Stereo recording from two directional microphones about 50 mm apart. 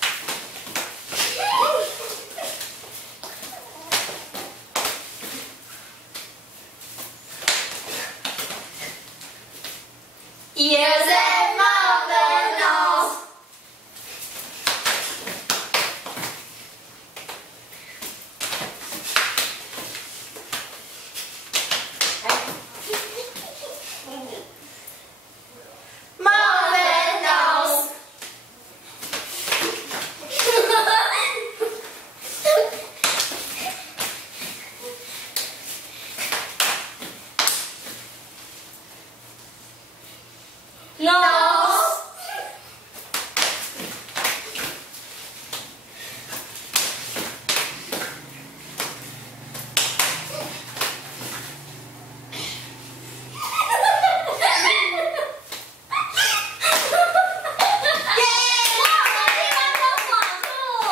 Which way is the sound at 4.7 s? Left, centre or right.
Centre.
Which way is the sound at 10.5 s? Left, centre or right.
Centre.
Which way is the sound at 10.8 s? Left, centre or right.
Centre.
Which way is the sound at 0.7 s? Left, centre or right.
Centre.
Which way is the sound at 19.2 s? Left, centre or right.
Centre.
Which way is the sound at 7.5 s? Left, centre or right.
Centre.